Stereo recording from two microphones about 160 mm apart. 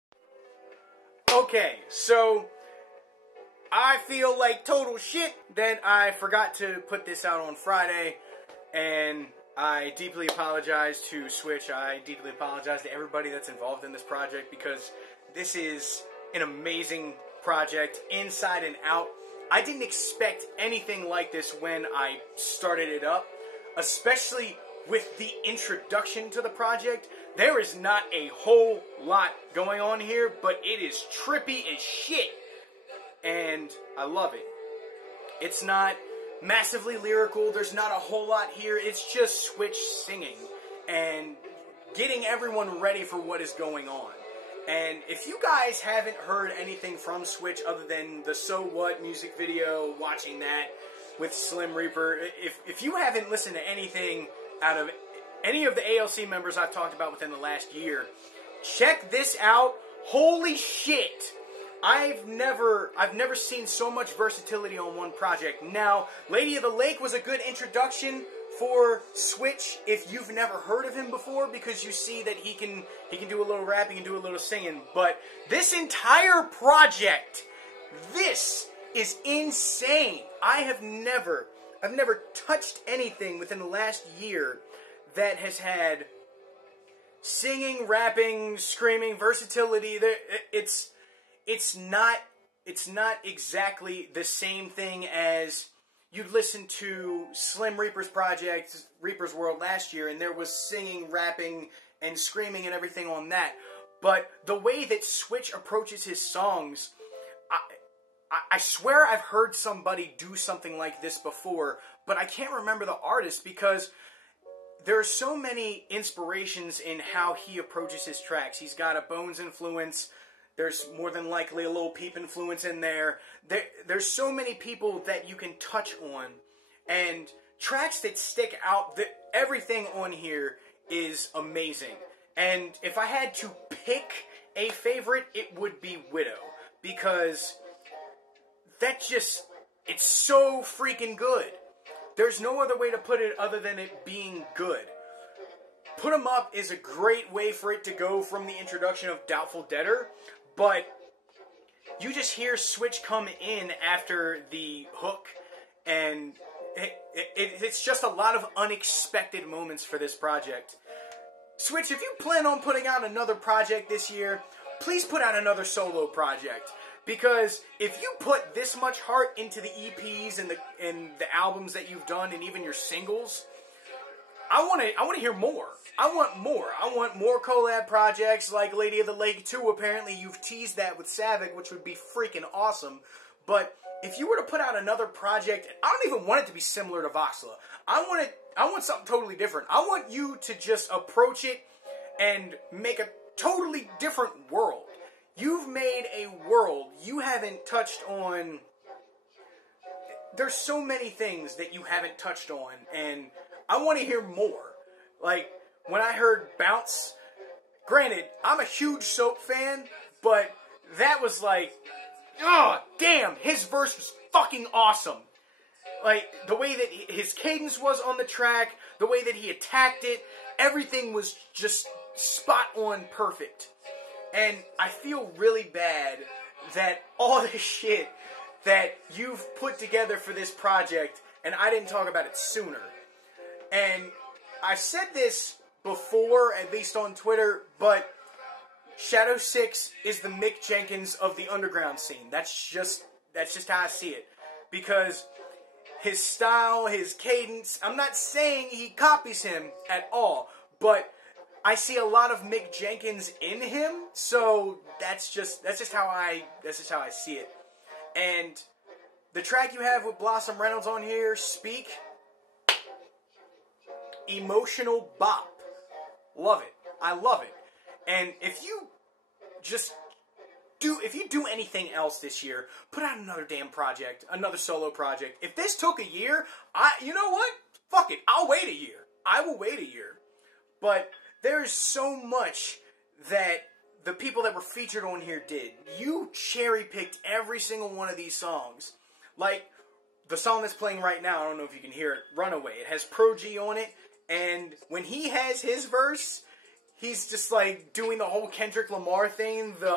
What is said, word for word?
Okay, so I feel like total shit that I forgot to put this out on Friday, and I deeply apologize to Switch. I deeply apologize to everybody that's involved in this project, because this is an amazing project inside and out. I didn't expect anything like this when I started it up, especially with the introduction to the project. There is not a whole lot going on here, but it is trippy as shit, and I love it. It's not massively lyrical, there's not a whole lot here, it's just Switch singing and getting everyone ready for what is going on. And if you guys haven't heard anything from Switch other than the So What music video, watching that with Slim Reaper, if, if you haven't listened to anything out of any of the A L C members I've talked about within the last year, check this out. Holy shit! I've never, I've never seen so much versatility on one project. Now, Lady of the Lake was a good introduction for Switch if you've never heard of him before, because you see that he can, he can do a little rapping and do a little singing. But this entire project, this is insane. I have never, I've never touched anything within the last year that has had singing, rapping, screaming, versatility. It's, it's not, it's not exactly the same thing as you'd listen to Slim Reaper's project, Reaper's World, last year, and there was singing, rapping, and screaming and everything on that. But the way that Switch approaches his songs, I, I, I swear I've heard somebody do something like this before, but I can't remember the artist, because there are so many inspirations in how he approaches his tracks. He's got a Bones influence. There's more than likely a Lil Peep influence in there. there. There's so many people that you can touch on. And tracks that stick out, the, everything on here is amazing. And if I had to pick a favorite, it would be Widow. Because that just, it's so freaking good. There's no other way to put it other than it being good. Put 'Em Up is a great way for it to go from the introduction of Doubtful Debtor, but you just hear Switch come in after the hook, and it, it, it's just a lot of unexpected moments for this project. Switch, if you plan on putting out another project this year, please put out another solo project. Because if you put this much heart into the E Ps and the and the albums that you've done, and even your singles, I want to I want to hear more. I want more. I want more collab projects like Lady of the Lake two. Apparently, you've teased that with Savick, which would be freaking awesome. But if you were to put out another project, I don't even want it to be similar to Voxla. I want it. I want something totally different. I want you to just approach it and make a totally different world. You've made a world. You haven't touched on... There's so many things that you haven't touched on, and I want to hear more. Like, when I heard Bounce, granted, I'm a huge Soap fan, but that was like, oh, damn, his verse was fucking awesome. Like, the way that his cadence was on the track, the way that he attacked it, everything was just spot on perfect. And I feel really bad that all this shit that you've put together for this project, and I didn't talk about it sooner. And I said this before, at least on Twitter, but Shadow six is the Mick Jenkins of the underground scene. That's just, that's just how I see it. Because his style, his cadence, I'm not saying he copies him at all, but I see a lot of Mick Jenkins in him, so that's just that's just how I that's just how I see it. And the track you have with Blossom Reynolds on here, Speak, emotional bop. Love it. I love it. And if you just do if you do anything else this year, put out another damn project, another solo project. If this took a year, I you know what? Fuck it. I'll wait a year. I will wait a year. But there's so much that the people that were featured on here did. You cherry-picked every single one of these songs. Like, the song that's playing right now, I don't know if you can hear it, Runaway. It has Pro G on it, and when he has his verse, he's just, like, doing the whole Kendrick Lamar thing, the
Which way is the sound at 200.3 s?
15° right (ahead or behind).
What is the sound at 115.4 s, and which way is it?
Speech, 15° right (ahead or behind).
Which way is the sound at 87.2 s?
15° right (ahead or behind).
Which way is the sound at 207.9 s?
15° right (ahead or behind).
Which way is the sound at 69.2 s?
20° right (ahead or behind).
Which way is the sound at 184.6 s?
15° right (ahead or behind).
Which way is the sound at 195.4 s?
10° right (ahead or behind).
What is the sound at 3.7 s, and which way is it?
Speech, 10° right (ahead or behind).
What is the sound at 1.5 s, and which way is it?
Speech, 10° right (ahead or behind).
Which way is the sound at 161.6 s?
10° right (ahead or behind).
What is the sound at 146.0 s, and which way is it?
A man's voice, 15° right (ahead or behind).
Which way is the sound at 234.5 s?
15° right (ahead or behind).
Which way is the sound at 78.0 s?
15° right (ahead or behind).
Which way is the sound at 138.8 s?
10° right (ahead or behind).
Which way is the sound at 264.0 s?
15° right (ahead or behind).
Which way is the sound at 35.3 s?
10° right (ahead or behind).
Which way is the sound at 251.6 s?
15° right (ahead or behind).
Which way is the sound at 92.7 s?
15° right (ahead or behind).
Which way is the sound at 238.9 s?
15° right (ahead or behind).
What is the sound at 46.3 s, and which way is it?
Speech, 15° right (ahead or behind).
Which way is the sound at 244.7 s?
15° right (ahead or behind).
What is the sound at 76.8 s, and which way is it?
Speech, centre (ahead or behind).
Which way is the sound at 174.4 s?
15° right (ahead or behind).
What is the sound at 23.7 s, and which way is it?
Speech, 15° right (ahead or behind).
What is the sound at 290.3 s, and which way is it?
Speech, 15° right (ahead or behind).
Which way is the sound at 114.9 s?
15° right (ahead or behind).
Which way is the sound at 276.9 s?
15° right (ahead or behind).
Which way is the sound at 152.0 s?
5° right (ahead or behind).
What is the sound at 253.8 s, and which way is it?
Speech, 20° right (ahead or behind).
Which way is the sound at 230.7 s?
15° right (ahead or behind).